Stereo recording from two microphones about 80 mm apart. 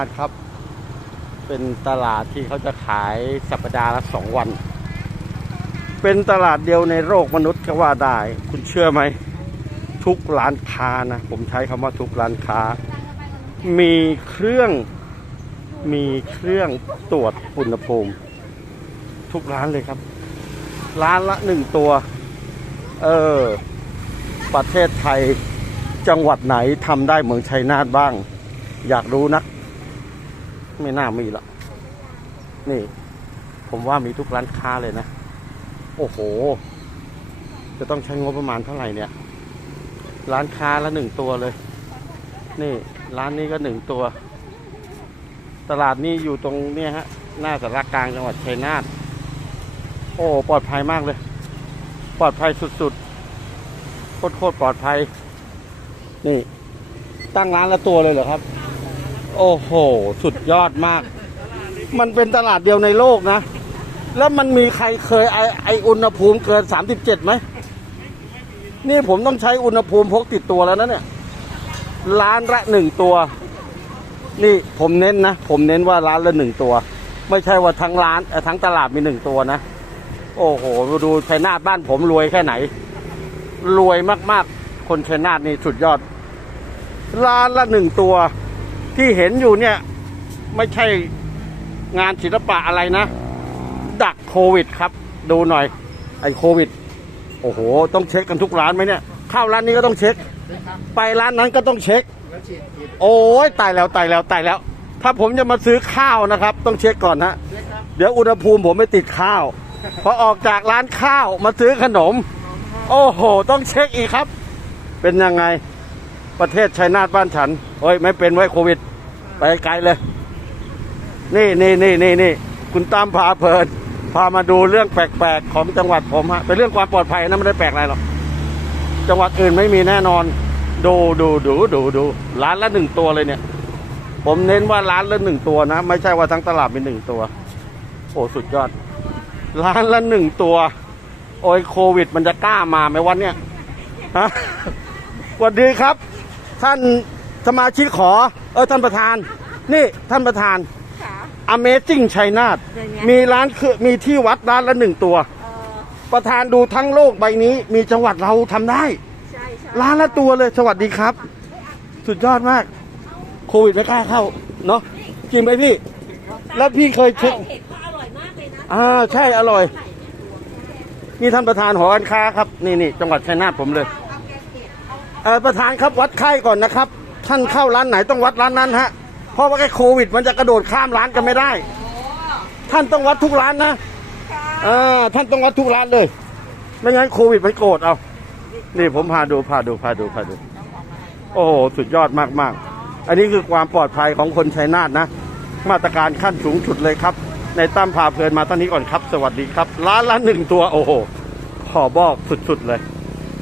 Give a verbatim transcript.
ครับเป็นตลาดที่เขาจะขายสัปดาห์ละสองวันเป็นตลาดเดียวในโลกมนุษย์ก็ว่าได้คุณเชื่อไหมทุกร้านค้านะผมใช้คำว่าทุกร้านค้ามีเครื่องมีเครื่องตรวจอุณหภูมิทุกร้านเลยครับร้านละหนึ่งตัวเออประเทศไทยจังหวัดไหนทำได้เหมือนชัยนาทบ้างอยากรู้นะไม่น่ามีละนี่ผมว่ามีทุกร้านค้าเลยนะโอ้โหจะต้องใช้งบประมาณเท่าไหร่เนี่ยร้านค้าละหนึ่งตัวเลยนี่ร้านนี้ก็หนึ่งตัวตลาดนี้อยู่ตรงนี้ฮะหน้าสารกลางจังหวัดชัยนาทโอ้ปลอดภัยมากเลยปลอดภัยสุดๆโคตรโคตรปลอดภัยนี่ตั้งร้านละตัวเลยเหรอครับโอ้โหสุดยอดมากมันเป็นตลาดเดียวในโลกนะแล้วมันมีใครเคยไอไออุณหภูมิเกินสามสิบเจ็ดไหมนี่ผมต้องใช้อุณหภูมิพกติดตัวแล้วนะเนี่ยร้านละหนึ่งตัวนี่ผมเน้นนะผมเน้นว่าร้านละหนึ่งตัวไม่ใช่ว่าทั้งร้านทั้งตลาดมีหนึ่งตัวนะโอ้โหดูชัยนาทบ้านผมรวยแค่ไหนรวยมากๆคนชัยนาทนี่สุดยอดร้านละหนึ่งตัวที่เห็นอยู่เนี่ยไม่ใช่งานศิลปะอะไรนะดักโควิดครับดูหน่อยไอโควิดโอ้โหต้องเช็คกันทุกร้านไหมเนี่ยเข้าร้านนี้ก็ต้องเช็คไปร้านนั้นก็ต้องเช็คโอ้ยตายแล้วตายแล้วตายแล้วถ้าผมจะมาซื้อข้าวนะครับต้องเช็คก่อนฮะเดี๋ยวอุณหภูมิผมไม่ติดข้าวพอออกจากร้านข้าวมาซื้อขนมโอ้โหต้องเช็คอีกครับเป็นยังไงประเทศชัยนาทบ้านฉันโอ้ยไม่เป็นไว้โควิดไปไกลเลยนี่นี่นี่นี่นี่คุณตามพาเพลินพามาดูเรื่องแปลกๆของจังหวัดผมฮะเป็นเรื่องความปลอดภัยนะไม่ได้แปลกอะไรหรอกจังหวัดอื่นไม่มีแน่นอนดูดูดูดูดูร้านละหนึ่งตัวเลยเนี่ยผมเน้นว่าร้านละหนึ่งตัวนะไม่ใช่ว่าทั้งตลาดเป็นหนึ่งตัวโอ้สุดยอดร้านละหนึ่งตัวโอ้ยโควิดมันจะกล้ามาไหมวันเนี้ยฮะสวัสดีครับท่านสมาชิกขอเออท่านประธานนี่ท่านประธาน Amazing ชัยนาทมีร้านคือมีที่วัดร้านละหนึ่งตัวประธานดูทั้งโลกใบนี้มีจังหวัดเราทำได้ร้านละตัวเลยสวัสดีครับสุดยอดมากโควิดไม่กล้าเข้าเนาะกินไหมพี่แล้วพี่เคยเช็คอร่อยมากเลยนะอ่าใช่อร่อยนี่ท่านประธานหอการค้าครับนี่นี่จังหวัดชัยนาทผมเลยเออประธานครับวัดไข้ก่อนนะครับท่านเข้าร้านไหนต้องวัดร้านนั้นฮะเพราะว่าไอ้โควิดมันจะกระโดดข้ามร้านกันไม่ได้ท่านต้องวัดทุกร้านนะอ่าท่านต้องวัดทุกร้านเลยไม่งั้นโควิดมันโกรธเอานี่ผมพาดูพาดูพาดูพาดูโอ้โหสุดยอดมากๆอันนี้คือความปลอดภัยของคนชัยนาทนะมาตรการขั้นสูงสุดเลยครับในตั้มพาเพลินมาตอนนี้ก่อนครับสวัสดีครับร้านละหนึ่งตัวโอ้โหขอบอกสุดๆเลย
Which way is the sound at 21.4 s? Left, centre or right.
Left.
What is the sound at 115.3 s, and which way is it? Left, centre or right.
Speech, left.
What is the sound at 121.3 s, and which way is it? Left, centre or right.
Speech, centre.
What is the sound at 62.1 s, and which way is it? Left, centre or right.
A man's voice, left.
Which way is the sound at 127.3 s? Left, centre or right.
Left.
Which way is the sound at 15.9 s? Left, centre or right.
Centre.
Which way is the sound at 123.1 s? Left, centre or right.
Left.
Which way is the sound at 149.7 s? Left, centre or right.
Left.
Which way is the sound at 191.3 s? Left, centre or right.
Left.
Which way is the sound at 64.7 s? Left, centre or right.
Left.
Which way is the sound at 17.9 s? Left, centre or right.
Left.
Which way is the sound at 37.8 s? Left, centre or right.
Left.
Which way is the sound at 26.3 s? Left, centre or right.
Left.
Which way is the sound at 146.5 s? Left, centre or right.
Left.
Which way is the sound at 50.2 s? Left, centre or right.
Left.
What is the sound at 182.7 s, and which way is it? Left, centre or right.
Speech, left.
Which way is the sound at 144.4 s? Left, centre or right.
Left.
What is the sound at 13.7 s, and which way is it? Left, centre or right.
Speech, centre.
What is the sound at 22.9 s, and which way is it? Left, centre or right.
Speech, left.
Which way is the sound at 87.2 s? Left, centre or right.
Centre.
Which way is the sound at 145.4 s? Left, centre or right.
Left.